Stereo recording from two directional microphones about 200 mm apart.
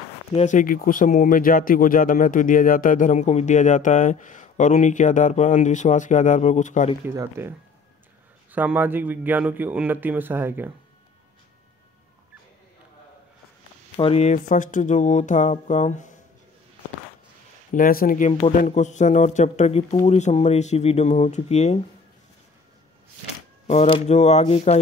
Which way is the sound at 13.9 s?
30° left (ahead or behind).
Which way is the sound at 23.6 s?
30° left (ahead or behind).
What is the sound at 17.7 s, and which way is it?
Speech, 45° left (ahead or behind).